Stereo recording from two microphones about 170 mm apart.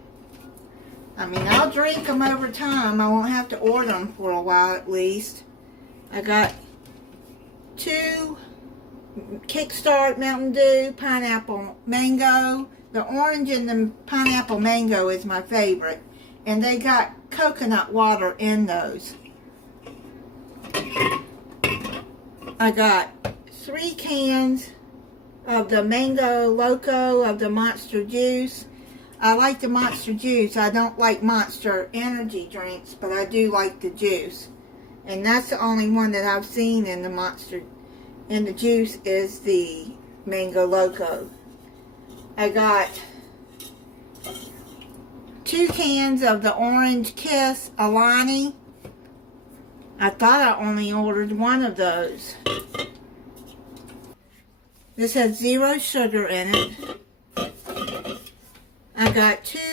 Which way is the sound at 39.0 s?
60° right (ahead or behind).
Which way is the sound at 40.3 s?
60° right (ahead or behind).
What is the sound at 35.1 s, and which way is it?
Speech, 60° right (ahead or behind).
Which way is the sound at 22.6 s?
65° right (ahead or behind).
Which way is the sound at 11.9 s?
70° right (ahead or behind).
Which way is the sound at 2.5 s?
45° right (ahead or behind).